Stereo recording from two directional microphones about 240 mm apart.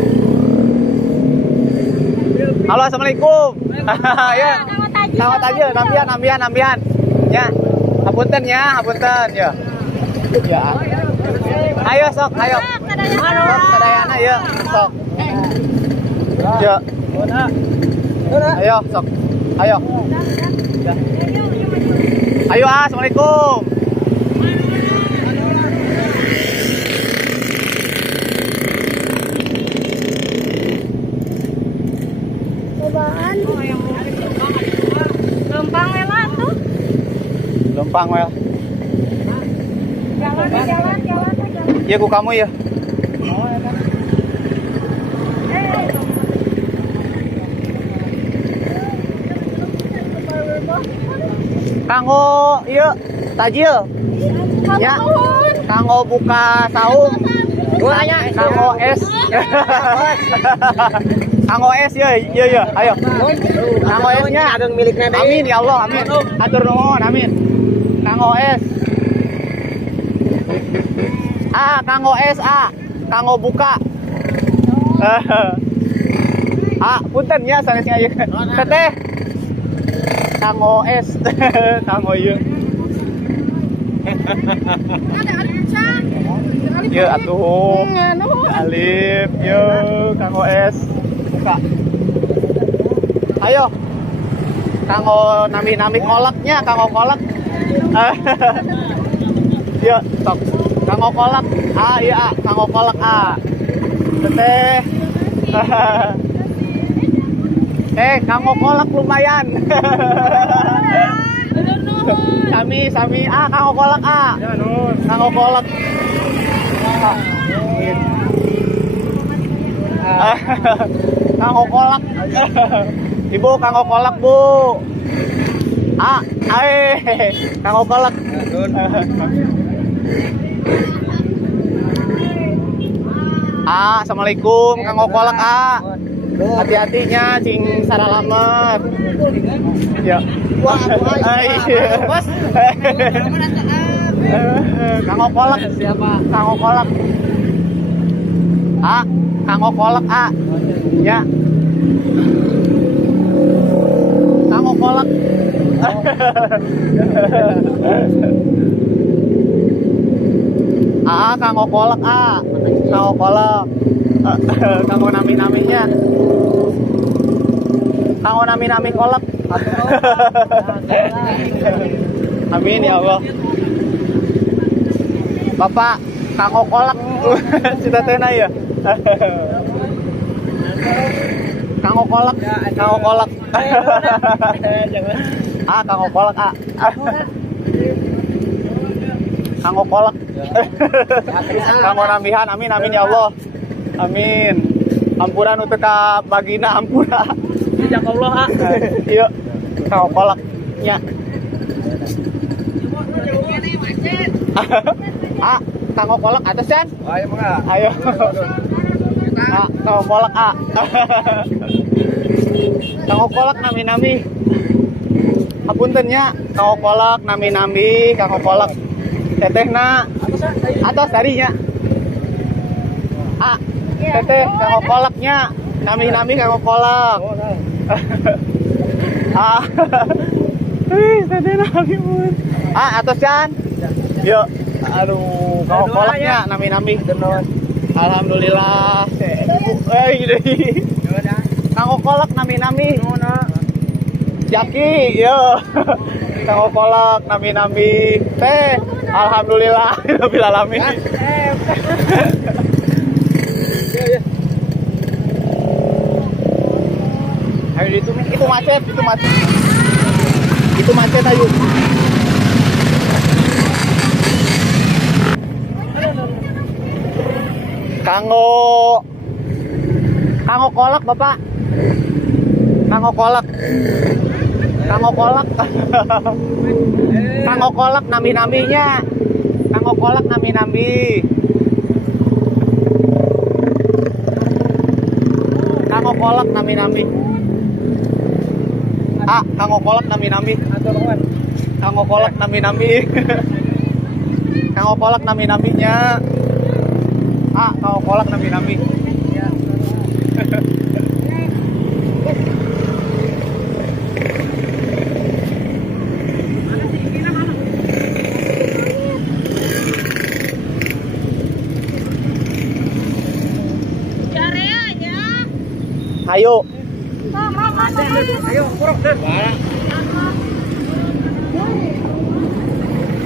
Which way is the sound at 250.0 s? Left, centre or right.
Centre.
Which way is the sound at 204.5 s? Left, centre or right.
Centre.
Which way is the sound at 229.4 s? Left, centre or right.
Centre.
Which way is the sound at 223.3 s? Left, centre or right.
Right.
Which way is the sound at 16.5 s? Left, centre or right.
Centre.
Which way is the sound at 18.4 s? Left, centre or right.
Centre.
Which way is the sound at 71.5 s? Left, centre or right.
Centre.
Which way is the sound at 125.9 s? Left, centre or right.
Centre.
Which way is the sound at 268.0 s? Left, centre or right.
Centre.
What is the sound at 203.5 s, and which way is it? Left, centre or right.
Vehicle, left.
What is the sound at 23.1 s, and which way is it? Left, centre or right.
Vehicle, centre.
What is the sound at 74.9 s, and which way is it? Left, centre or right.
Speech, centre.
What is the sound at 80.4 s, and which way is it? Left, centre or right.
Speech, centre.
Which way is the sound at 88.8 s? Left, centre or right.
Centre.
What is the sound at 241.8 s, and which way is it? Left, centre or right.
Speech, centre.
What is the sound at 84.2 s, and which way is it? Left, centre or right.
Speech, left.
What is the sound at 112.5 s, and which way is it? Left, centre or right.
Speech, centre.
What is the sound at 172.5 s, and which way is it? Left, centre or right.
Speech, right.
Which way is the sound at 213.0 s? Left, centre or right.
Centre.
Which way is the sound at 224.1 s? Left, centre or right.
Centre.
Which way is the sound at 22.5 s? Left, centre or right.
Centre.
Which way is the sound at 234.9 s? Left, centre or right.
Right.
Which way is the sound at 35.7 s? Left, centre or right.
Centre.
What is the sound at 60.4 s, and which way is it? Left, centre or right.
Speech, centre.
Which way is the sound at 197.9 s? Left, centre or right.
Centre.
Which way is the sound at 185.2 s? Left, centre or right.
Centre.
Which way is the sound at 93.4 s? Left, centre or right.
Centre.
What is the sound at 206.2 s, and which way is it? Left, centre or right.
Speech, centre.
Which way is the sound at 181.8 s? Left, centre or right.
Centre.